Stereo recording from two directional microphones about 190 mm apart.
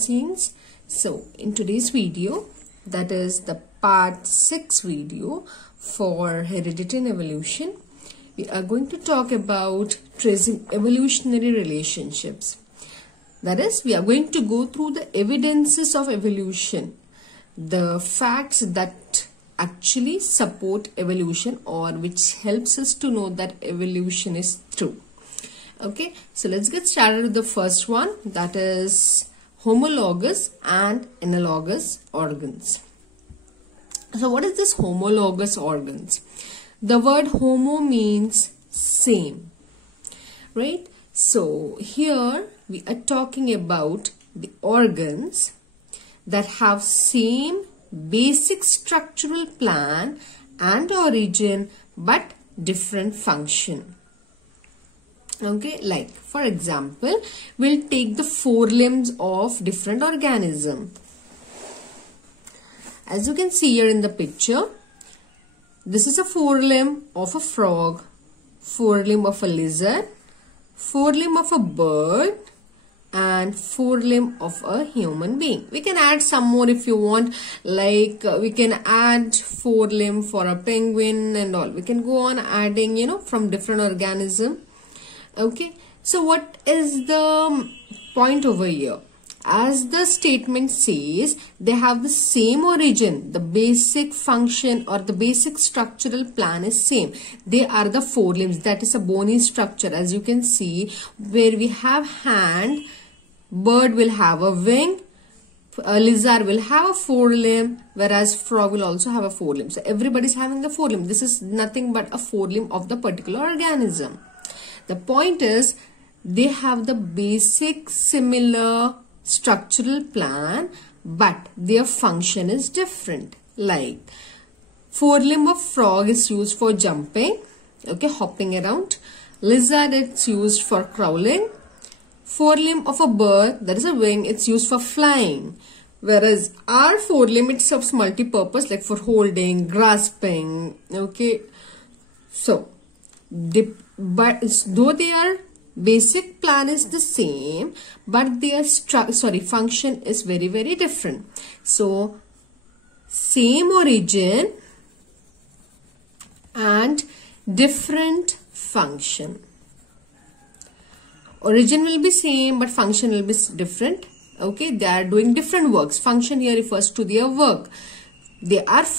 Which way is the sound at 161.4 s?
30° right (ahead or behind).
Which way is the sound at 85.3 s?
30° right (ahead or behind).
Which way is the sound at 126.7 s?
25° right (ahead or behind).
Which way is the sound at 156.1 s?
30° right (ahead or behind).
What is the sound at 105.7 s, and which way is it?
A woman's voice, 30° right (ahead or behind).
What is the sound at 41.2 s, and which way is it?
A woman's voice, 30° right (ahead or behind).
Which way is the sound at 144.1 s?
30° right (ahead or behind).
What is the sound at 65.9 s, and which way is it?
Speech, 25° right (ahead or behind).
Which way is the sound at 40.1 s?
30° right (ahead or behind).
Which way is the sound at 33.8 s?
20° right (ahead or behind).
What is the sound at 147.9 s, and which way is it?
A woman's voice, 30° right (ahead or behind).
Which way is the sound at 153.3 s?
30° right (ahead or behind).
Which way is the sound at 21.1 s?
25° right (ahead or behind).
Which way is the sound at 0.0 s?
25° right (ahead or behind).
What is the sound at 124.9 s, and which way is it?
A woman's voice, 25° right (ahead or behind).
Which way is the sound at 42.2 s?
30° right (ahead or behind).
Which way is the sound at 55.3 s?
30° right (ahead or behind).